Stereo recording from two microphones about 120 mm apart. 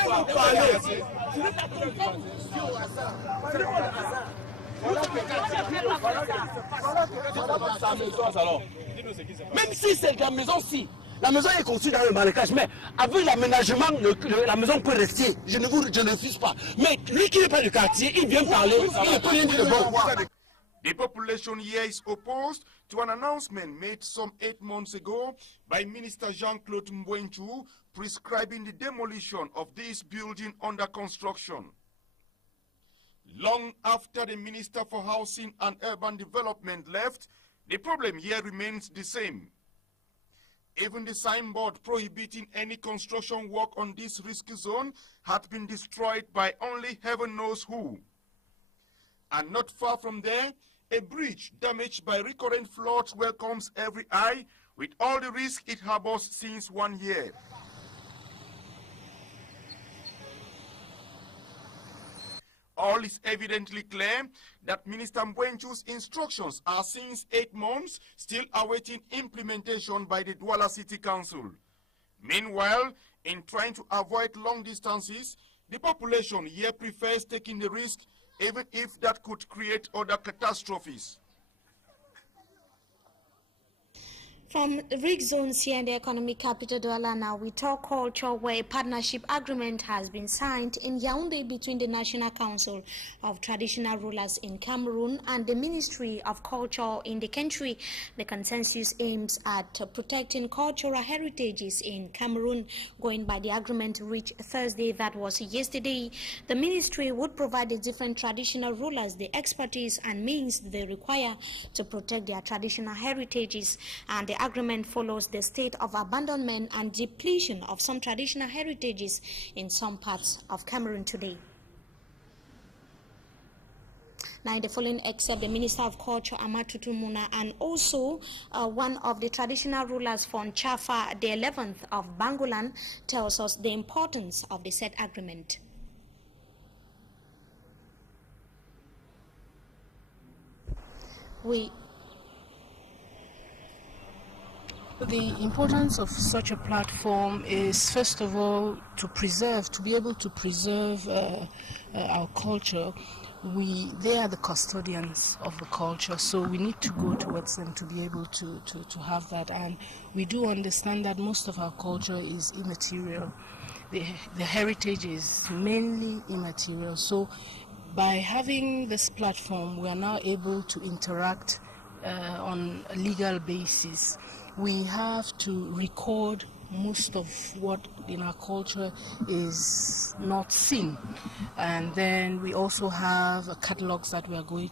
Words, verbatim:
Même si c'est la maison, si la maison est construite dans le marécage, mais avec l'aménagement, la maison peut rester. Je ne vous je ne refuse pas. Mais lui qui n'est pas du quartier, il vient parler, il ne peut rien dire de bon. The population here is opposed to an announcement made some eight months ago by Minister Jean-Claude Mbwenchu prescribing the demolition of this building under construction. Long after the Minister for Housing and Urban Development left, the problem here remains the same. Even the signboard prohibiting any construction work on this risky zone had been destroyed by only heaven knows who. And not far from there, a bridge damaged by recurrent floods welcomes every eye, with all the risk it harbors since one year. All is evidently clear that Minister Mbwenchu's instructions are since eight months still awaiting implementation by the Douala City Council. Meanwhile, in trying to avoid long distances, the population here prefers taking the risk even if that could create other catastrophes. From risk zones here in the economic capital Douala, now we talk culture, where a partnership agreement has been signed in Yaoundé between the National Council of Traditional Rulers in Cameroon and the Ministry of Culture in the country. The consensus aims at protecting cultural heritages in Cameroon. Going by the agreement reached Thursday, that was yesterday, the ministry would provide the different traditional rulers the expertise and means they require to protect their traditional heritages, and the agreement follows the state of abandonment and depletion of some traditional heritages in some parts of Cameroon today. Now, in the following except the Minister of Culture, Ahmad Tutumuna, and also uh, one of the traditional rulers from Chafa, the eleventh of Bangolan, tells us the importance of the said agreement. We The importance of such a platform is, first of all, to preserve, to be able to preserve uh, uh, our culture. We, they are the custodians of the culture, so we need to go towards them to be able to, to, to have that. And we do understand that most of our culture is immaterial. The, the heritage is mainly immaterial. So by having this platform, we are now able to interact uh, on a legal basis. We have to record most of what in our culture is not seen, and then we also have catalogs that we are going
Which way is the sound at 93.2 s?
90° right.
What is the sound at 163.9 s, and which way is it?
Speech, 5° right (ahead or behind).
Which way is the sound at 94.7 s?
45° right (ahead or behind).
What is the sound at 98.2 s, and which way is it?
A woman's voice, 15° right (ahead or behind).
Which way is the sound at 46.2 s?
10° right (ahead or behind).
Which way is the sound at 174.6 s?
30° right (ahead or behind).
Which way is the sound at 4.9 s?
Centre (ahead or behind).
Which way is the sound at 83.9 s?
65° right (ahead or behind).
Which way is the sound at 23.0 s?
15° right (ahead or behind).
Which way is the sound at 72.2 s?
Centre (ahead or behind).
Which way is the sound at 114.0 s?
Centre (ahead or behind).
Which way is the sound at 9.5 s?
90° right.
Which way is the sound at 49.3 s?
40° right (ahead or behind).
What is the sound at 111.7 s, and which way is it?
A woman's voice, 35° right (ahead or behind).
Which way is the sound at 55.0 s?
5° right (ahead or behind).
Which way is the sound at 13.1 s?
Centre (ahead or behind).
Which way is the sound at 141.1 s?
35° right (ahead or behind).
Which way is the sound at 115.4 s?
20° right (ahead or behind).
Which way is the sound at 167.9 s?
70° right (ahead or behind).